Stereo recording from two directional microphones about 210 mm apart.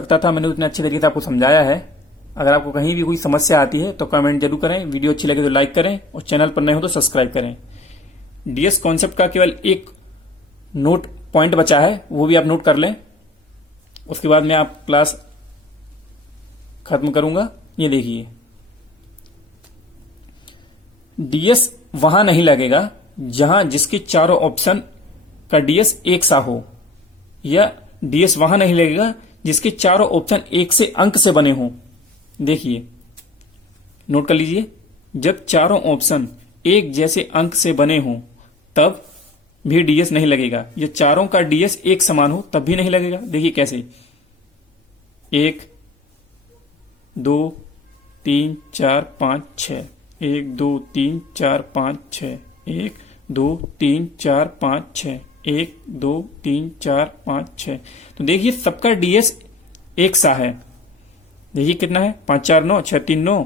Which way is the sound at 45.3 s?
30° left (ahead or behind).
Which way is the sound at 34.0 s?
30° left (ahead or behind).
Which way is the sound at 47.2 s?
35° left (ahead or behind).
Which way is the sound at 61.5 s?
35° left (ahead or behind).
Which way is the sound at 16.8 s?
25° left (ahead or behind).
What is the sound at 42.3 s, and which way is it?
Speech, 30° left (ahead or behind).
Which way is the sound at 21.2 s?
25° left (ahead or behind).